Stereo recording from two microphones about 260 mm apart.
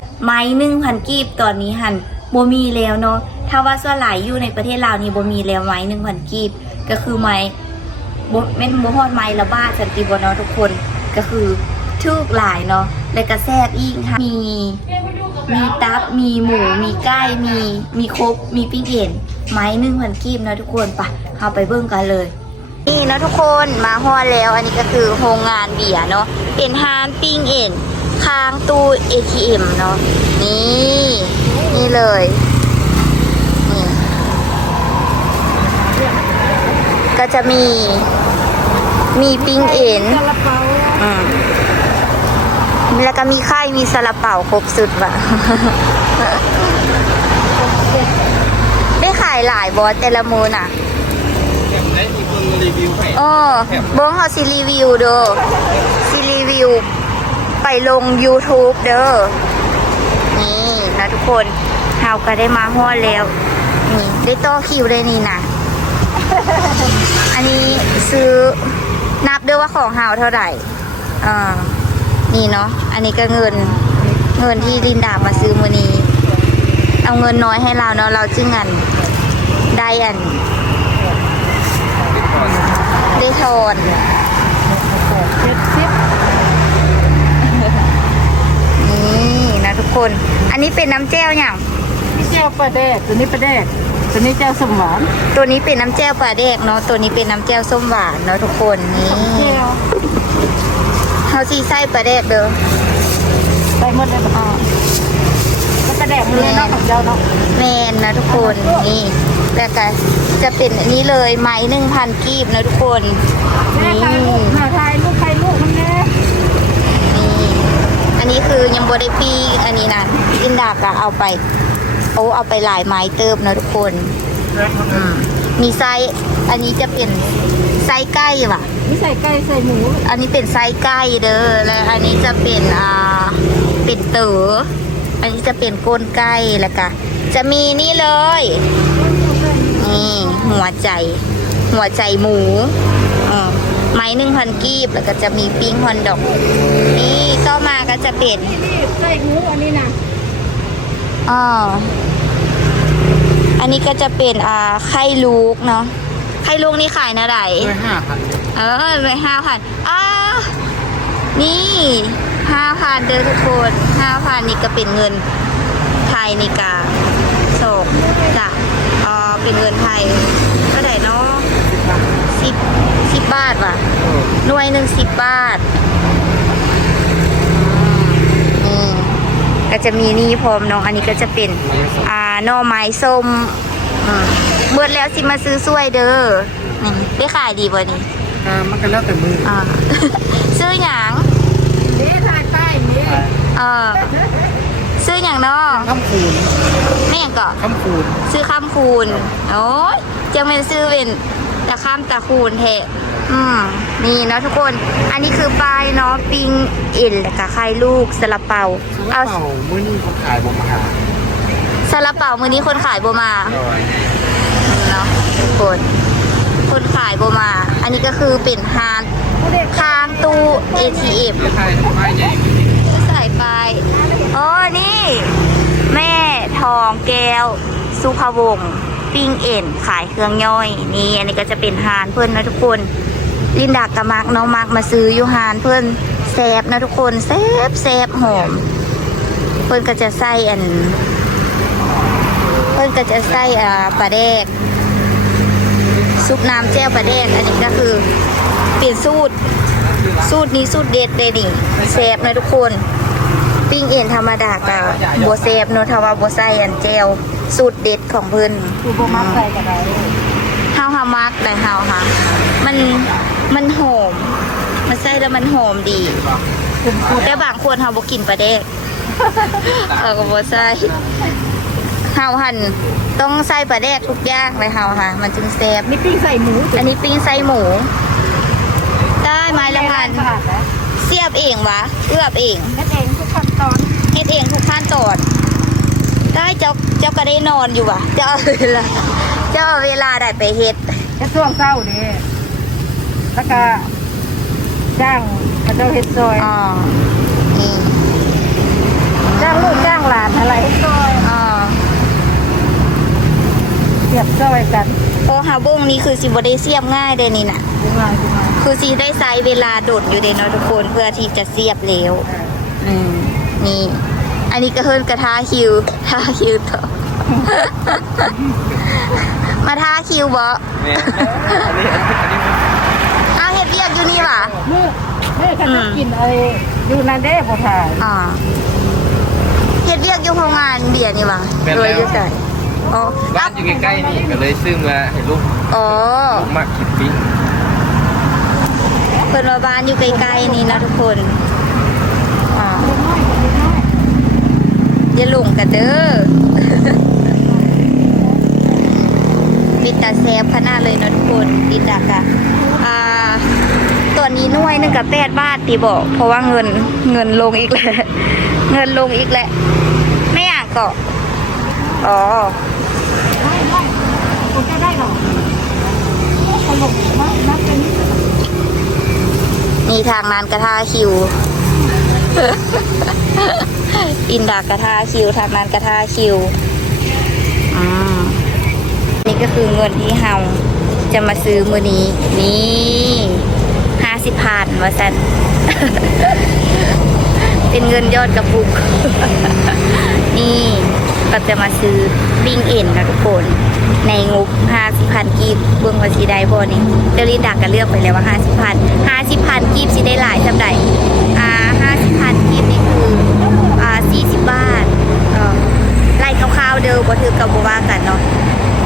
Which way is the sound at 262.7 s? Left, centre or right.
Centre.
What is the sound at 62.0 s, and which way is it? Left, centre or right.
Speech, centre.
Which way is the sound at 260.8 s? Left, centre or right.
Centre.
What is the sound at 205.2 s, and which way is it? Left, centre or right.
Speech, centre.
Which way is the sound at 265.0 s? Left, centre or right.
Left.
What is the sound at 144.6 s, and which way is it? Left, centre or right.
A woman's voice, centre.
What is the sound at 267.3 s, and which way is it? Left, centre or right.
Speech, left.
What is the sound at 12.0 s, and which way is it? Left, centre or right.
A woman's voice, centre.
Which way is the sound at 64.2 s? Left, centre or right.
Centre.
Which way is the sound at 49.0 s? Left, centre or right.
Centre.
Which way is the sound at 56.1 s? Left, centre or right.
Centre.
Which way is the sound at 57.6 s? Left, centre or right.
Centre.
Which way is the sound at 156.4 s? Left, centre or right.
Left.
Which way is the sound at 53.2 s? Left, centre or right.
Centre.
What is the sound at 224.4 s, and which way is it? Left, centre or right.
Speech, centre.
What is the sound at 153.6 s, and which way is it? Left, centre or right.
A woman's voice, centre.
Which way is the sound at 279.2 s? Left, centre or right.
Left.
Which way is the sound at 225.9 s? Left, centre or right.
Centre.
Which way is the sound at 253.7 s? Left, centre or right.
Centre.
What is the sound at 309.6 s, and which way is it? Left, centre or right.
Speech, left.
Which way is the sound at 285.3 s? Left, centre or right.
Right.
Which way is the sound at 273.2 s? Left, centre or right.
Centre.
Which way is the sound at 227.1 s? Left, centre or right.
Centre.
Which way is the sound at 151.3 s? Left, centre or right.
Centre.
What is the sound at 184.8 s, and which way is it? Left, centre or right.
Speech, centre.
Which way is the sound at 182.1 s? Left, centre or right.
Centre.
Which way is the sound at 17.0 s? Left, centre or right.
Centre.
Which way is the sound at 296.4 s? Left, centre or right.
Centre.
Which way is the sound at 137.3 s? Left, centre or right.
Centre.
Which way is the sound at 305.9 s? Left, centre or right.
Centre.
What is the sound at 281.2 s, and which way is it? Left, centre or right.
Speech, left.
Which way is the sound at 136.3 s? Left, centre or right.
Centre.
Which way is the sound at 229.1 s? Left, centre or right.
Centre.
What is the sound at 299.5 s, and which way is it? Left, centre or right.
A woman's voice, centre.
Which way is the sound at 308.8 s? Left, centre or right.
Centre.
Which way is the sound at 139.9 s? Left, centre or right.
Centre.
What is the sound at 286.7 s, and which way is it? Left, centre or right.
Speech, centre.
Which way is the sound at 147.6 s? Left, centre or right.
Left.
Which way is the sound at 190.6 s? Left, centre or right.
Centre.